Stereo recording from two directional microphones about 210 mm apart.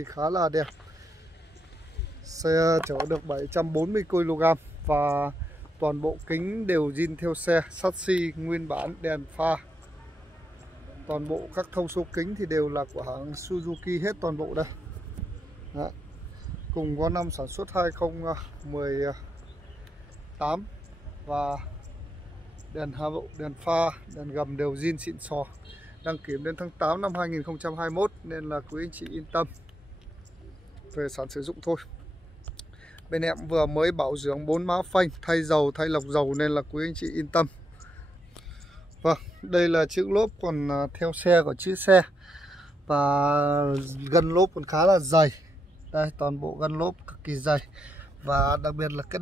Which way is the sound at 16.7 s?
15° right (ahead or behind).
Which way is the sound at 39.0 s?
Centre (ahead or behind).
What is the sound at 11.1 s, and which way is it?
Speech, 5° right (ahead or behind).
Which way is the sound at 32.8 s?
5° left (ahead or behind).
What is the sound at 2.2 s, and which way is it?
Speech, 15° right (ahead or behind).